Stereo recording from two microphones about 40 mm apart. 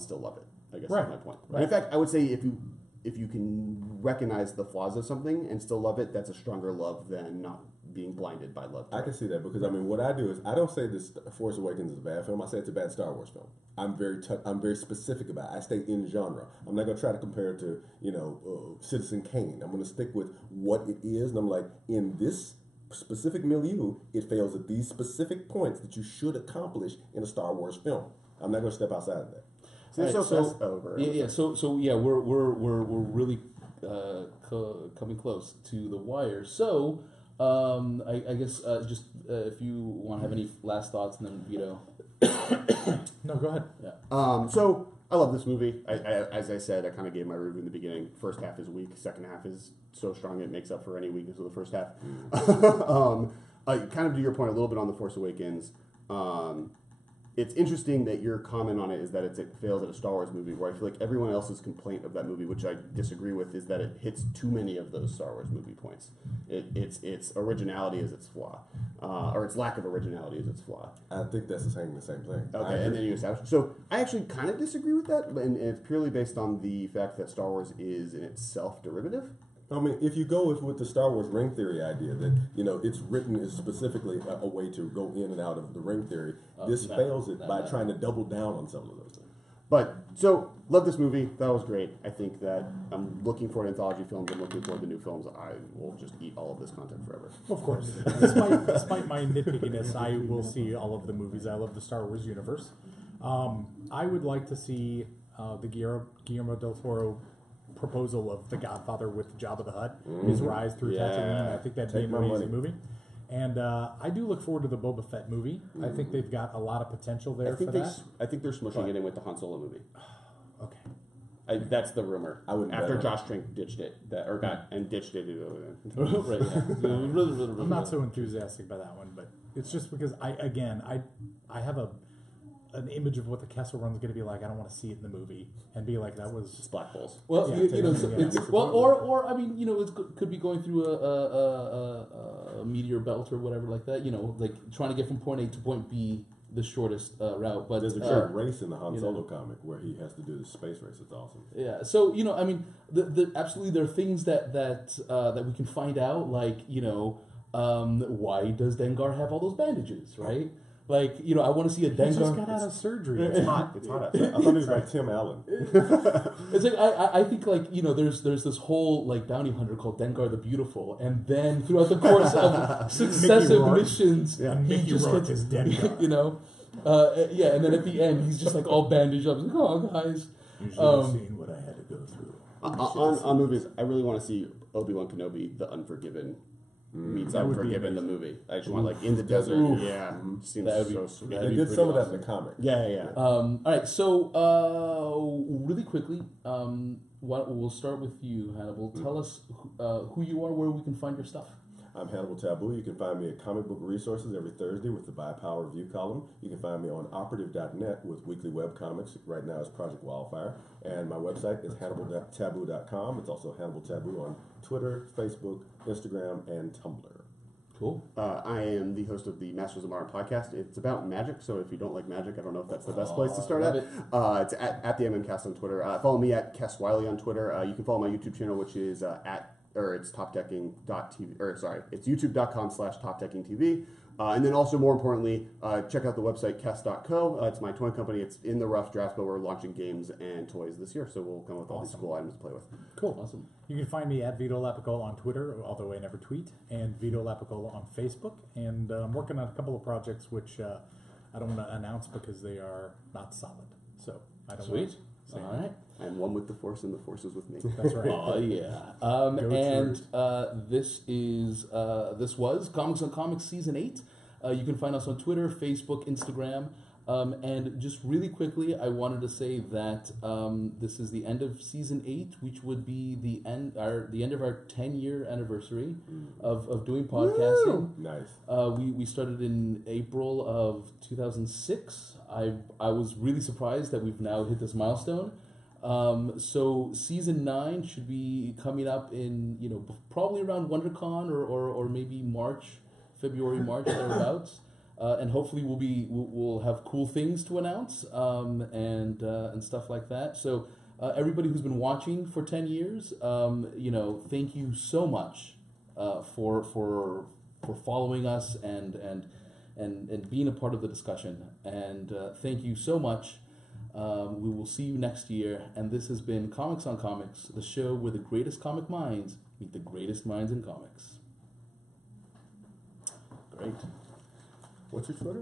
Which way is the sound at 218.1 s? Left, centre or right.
Centre.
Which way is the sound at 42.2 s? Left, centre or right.
Centre.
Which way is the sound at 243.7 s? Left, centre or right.
Centre.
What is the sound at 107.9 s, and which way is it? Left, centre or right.
Speech, centre.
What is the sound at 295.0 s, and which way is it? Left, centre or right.
Speech, centre.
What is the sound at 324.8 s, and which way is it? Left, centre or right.
Speech, centre.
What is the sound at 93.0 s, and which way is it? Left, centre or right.
Speech, centre.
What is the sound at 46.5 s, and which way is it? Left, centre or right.
Speech, centre.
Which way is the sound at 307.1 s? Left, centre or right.
Centre.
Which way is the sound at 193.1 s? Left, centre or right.
Centre.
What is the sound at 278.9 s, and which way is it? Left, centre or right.
A man's voice, centre.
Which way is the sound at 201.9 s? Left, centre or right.
Centre.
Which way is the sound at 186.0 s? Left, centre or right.
Centre.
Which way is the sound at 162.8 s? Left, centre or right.
Centre.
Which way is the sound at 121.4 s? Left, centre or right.
Centre.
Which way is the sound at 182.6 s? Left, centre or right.
Centre.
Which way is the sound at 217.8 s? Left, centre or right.
Centre.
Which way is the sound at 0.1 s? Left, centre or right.
Centre.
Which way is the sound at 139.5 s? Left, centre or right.
Centre.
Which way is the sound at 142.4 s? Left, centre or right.
Centre.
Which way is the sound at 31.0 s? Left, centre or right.
Centre.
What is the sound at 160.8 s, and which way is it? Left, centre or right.
A man's voice, centre.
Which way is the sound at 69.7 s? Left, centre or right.
Centre.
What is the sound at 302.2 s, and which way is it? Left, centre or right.
A man's voice, centre.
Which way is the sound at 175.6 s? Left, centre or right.
Centre.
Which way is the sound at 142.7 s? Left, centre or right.
Centre.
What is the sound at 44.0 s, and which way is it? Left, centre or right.
Speech, centre.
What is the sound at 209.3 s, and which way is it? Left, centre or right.
A man's voice, centre.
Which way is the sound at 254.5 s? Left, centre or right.
Centre.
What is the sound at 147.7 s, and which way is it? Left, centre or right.
Speech, centre.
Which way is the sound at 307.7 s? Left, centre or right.
Centre.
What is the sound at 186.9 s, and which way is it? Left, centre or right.
Speech, centre.